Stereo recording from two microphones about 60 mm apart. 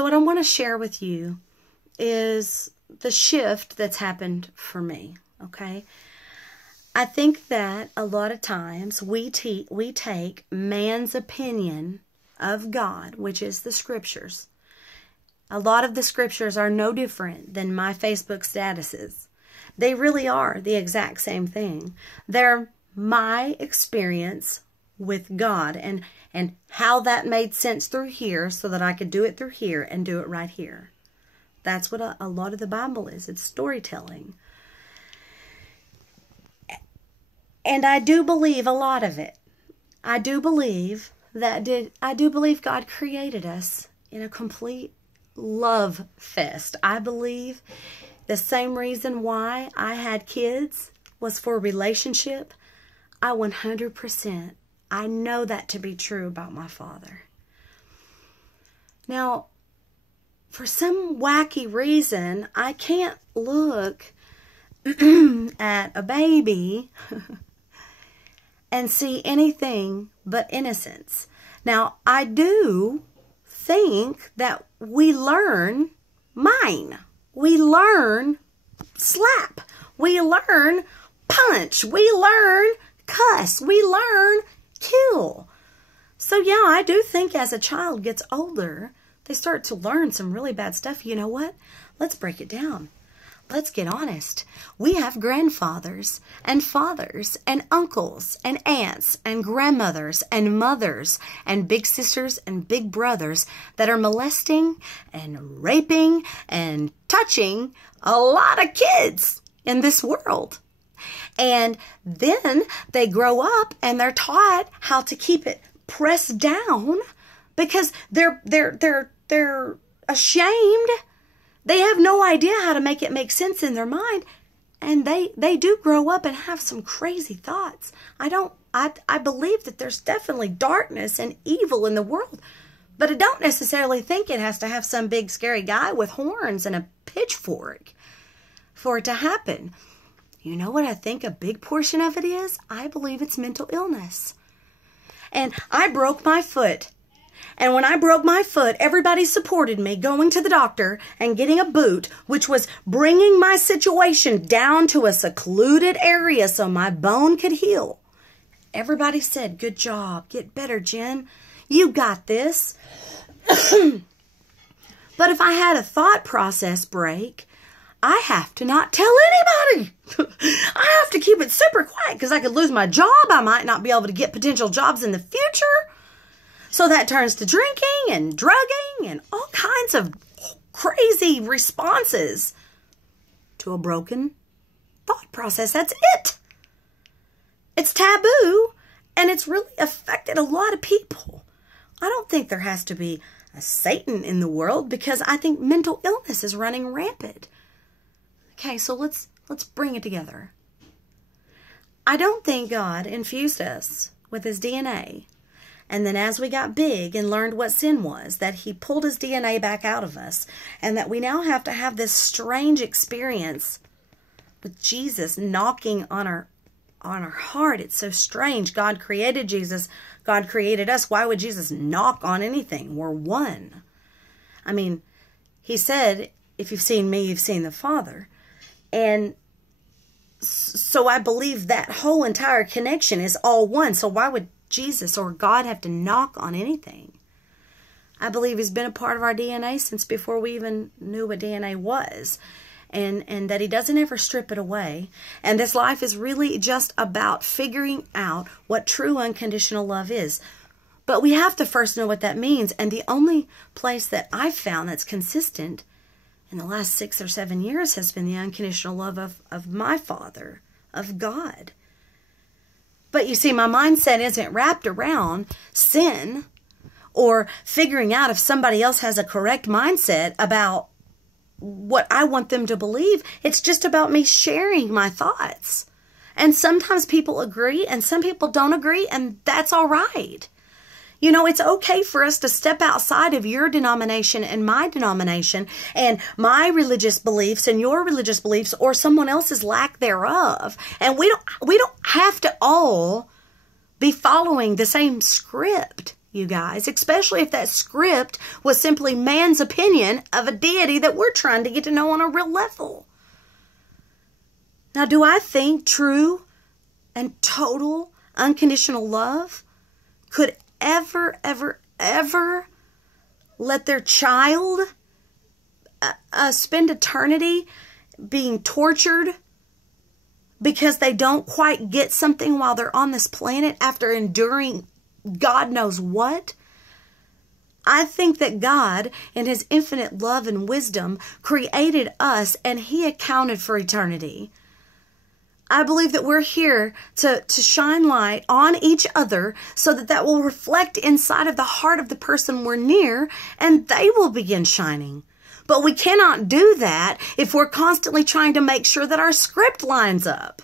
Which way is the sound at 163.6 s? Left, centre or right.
Right.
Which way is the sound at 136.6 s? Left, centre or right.
Centre.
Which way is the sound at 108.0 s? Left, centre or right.
Right.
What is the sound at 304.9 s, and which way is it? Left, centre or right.
Speech, right.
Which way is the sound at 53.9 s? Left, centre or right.
Right.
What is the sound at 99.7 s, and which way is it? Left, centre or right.
A woman's voice, right.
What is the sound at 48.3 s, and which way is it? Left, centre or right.
Speech, right.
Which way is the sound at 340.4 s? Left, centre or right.
Right.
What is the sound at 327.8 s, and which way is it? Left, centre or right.
A woman's voice, right.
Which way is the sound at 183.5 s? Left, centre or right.
Right.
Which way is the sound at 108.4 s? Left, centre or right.
Right.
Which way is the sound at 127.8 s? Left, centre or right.
Right.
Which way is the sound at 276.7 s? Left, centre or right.
Right.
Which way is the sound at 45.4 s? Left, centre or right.
Right.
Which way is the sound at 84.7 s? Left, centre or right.
Right.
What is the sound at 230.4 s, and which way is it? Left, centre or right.
Speech, centre.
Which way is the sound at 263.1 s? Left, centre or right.
Right.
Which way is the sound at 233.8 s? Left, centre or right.
Right.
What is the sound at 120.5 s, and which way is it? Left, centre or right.
A woman's voice, right.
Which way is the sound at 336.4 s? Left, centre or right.
Right.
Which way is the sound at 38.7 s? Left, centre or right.
Right.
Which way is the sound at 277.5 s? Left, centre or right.
Right.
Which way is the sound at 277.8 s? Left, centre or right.
Right.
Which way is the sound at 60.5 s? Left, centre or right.
Right.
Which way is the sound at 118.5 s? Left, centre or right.
Centre.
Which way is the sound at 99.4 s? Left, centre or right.
Right.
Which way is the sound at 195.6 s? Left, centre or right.
Right.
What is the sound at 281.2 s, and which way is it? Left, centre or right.
A woman's voice, right.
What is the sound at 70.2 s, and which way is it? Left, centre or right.
A woman's voice, right.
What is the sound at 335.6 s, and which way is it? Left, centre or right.
A woman's voice, right.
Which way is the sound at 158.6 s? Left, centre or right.
Centre.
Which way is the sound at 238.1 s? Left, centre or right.
Right.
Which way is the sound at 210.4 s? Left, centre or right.
Right.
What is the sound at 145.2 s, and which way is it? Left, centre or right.
Speech, right.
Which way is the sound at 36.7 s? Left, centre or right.
Centre.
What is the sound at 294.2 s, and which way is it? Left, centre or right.
A woman's voice, centre.